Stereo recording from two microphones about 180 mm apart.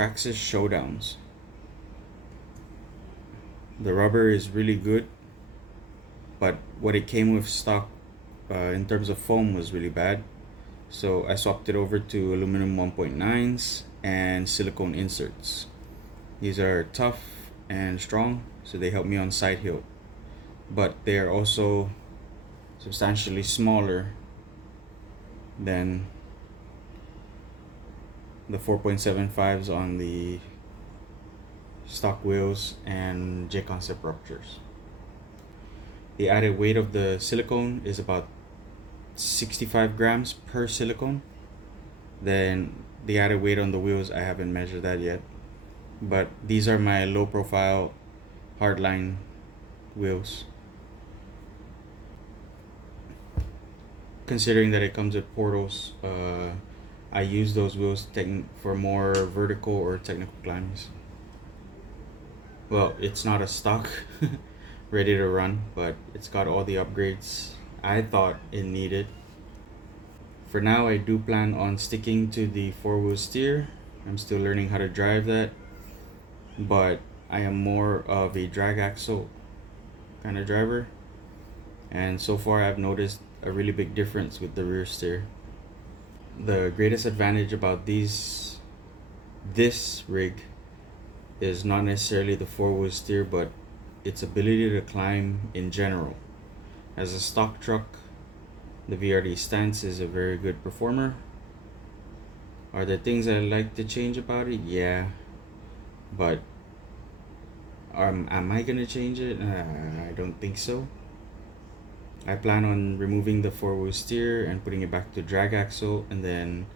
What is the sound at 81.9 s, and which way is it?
Speech, 80° right.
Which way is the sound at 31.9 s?
75° right (ahead or behind).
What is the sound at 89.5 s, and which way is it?
Speech, 80° right.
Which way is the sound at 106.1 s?
80° right.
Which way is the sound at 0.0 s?
75° right (ahead or behind).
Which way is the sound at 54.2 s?
75° right (ahead or behind).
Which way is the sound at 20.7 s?
75° right (ahead or behind).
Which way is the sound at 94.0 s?
80° right.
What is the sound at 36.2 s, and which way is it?
Speech, 80° right.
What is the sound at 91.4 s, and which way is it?
Speech, 80° right.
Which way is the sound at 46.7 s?
80° right.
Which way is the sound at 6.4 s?
75° right (ahead or behind).